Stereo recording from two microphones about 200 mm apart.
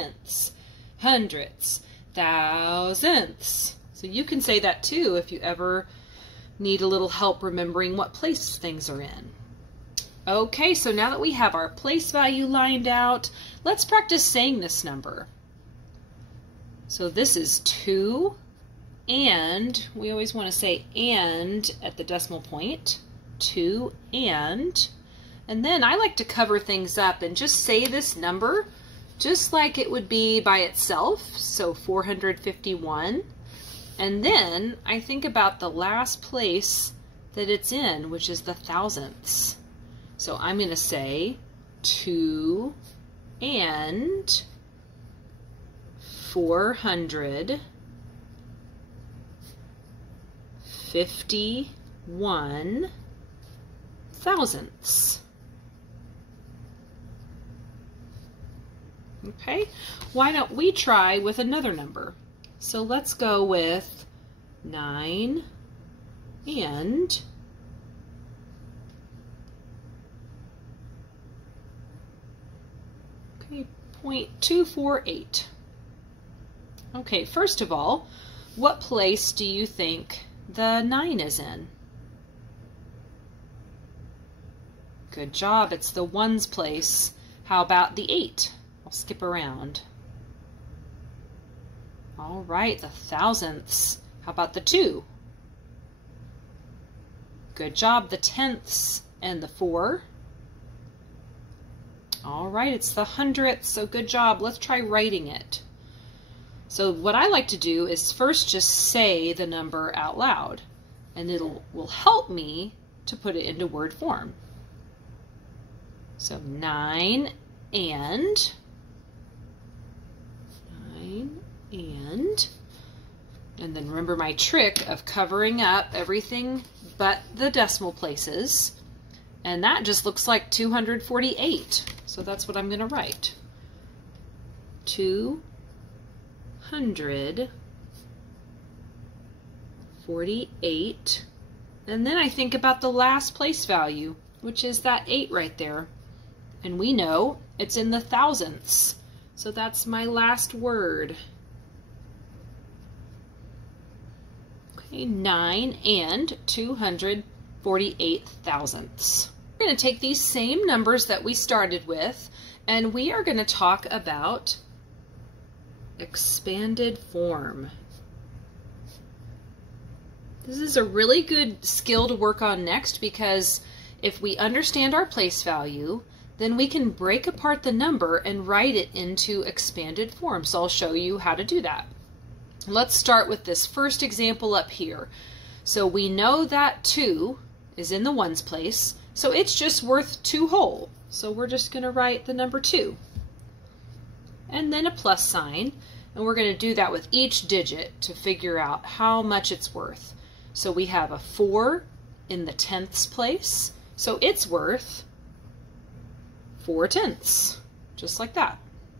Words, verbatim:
tenths, hundredths, thousandths. So you can say that too if you ever need a little help remembering what place things are in. Okay, so now that we have our place value lined out, let's practice saying this number. So this is two, and we always want to say and at the decimal point, two and, and then I like to cover things up and just say this number just like it would be by itself, so four hundred fifty-one, and then I think about the last place that it's in, which is the thousandths. So I'm going to say two and four hundred fifty-one thousandths. Okay, why don't we try with another number? So let's go with nine and okay, zero point two four eight. Okay, first of all, what place do you think the nine is in? Good job, it's the ones place. How about the eight? I'll skip around. All right, the thousandths. How about the two? Good job, the tenths and the four. All right, it's the hundredths, so good job. Let's try writing it. So what I like to do is first just say the number out loud, and it'll will help me to put it into word form. So nine and, nine and, and then remember my trick of covering up everything but the decimal places, and that just looks like two hundred forty-eight. So that's what I'm going to write. two hundred forty-eight, and then I think about the last place value, which is that eight right there, and we know it's in the thousandths, so that's my last word. Okay, nine and two hundred forty-eight thousandths. We're going to take these same numbers that we started with, and we are going to talk about expanded form. This is a really good skill to work on next, because if we understand our place value, then we can break apart the number and write it into expanded form. So I'll show you how to do that. Let's start with this first example up here. So we know that two is in the ones place, so it's just worth two whole. So we're just going to write the number two. And then a plus sign, and we're going to do that with each digit to figure out how much it's worth. So we have a four in the tenths place, so it's worth four tenths, just like that.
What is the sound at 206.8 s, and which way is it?
A woman's voice, 25° left (ahead or behind).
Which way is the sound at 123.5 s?
25° left (ahead or behind).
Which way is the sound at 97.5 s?
25° left (ahead or behind).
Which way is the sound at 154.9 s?
30° left (ahead or behind).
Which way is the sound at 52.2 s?
25° left (ahead or behind).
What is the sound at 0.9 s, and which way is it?
A woman's voice, 35° left (ahead or behind).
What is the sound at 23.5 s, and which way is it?
A woman's voice, 30° left (ahead or behind).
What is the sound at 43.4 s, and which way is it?
A woman's voice, 30° left (ahead or behind).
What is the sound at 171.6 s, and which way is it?
Speech, 30° left (ahead or behind).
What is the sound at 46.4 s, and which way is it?
Speech, 25° left (ahead or behind).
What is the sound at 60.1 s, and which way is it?
Speech, 25° left (ahead or behind).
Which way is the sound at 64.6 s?
25° left (ahead or behind).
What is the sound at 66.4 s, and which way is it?
Speech, 30° left (ahead or behind).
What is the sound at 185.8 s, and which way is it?
A woman's voice, 25° left (ahead or behind).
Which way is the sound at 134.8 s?
30° left (ahead or behind).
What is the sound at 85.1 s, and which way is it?
Speech, 30° left (ahead or behind).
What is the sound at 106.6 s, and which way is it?
Speech, 30° left (ahead or behind).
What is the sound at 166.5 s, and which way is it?
Speech, 30° left (ahead or behind).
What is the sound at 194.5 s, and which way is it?
A woman's voice, 30° left (ahead or behind).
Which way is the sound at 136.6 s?
30° left (ahead or behind).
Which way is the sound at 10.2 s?
30° left (ahead or behind).